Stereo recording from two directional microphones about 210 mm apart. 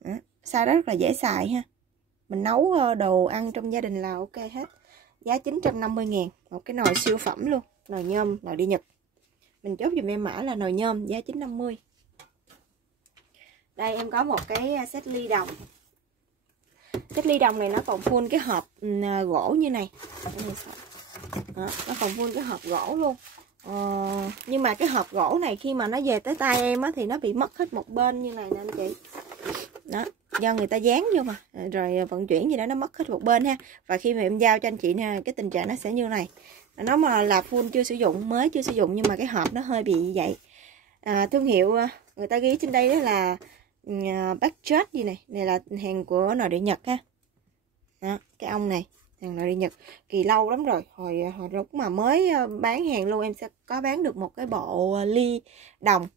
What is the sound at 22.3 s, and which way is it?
Speech, 50° right (ahead or behind).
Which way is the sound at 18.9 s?
30° right (ahead or behind).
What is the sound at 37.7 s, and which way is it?
A woman's voice, 40° right (ahead or behind).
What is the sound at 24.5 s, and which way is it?
Speech, 30° right (ahead or behind).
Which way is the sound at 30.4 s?
40° right (ahead or behind).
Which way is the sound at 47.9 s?
40° right (ahead or behind).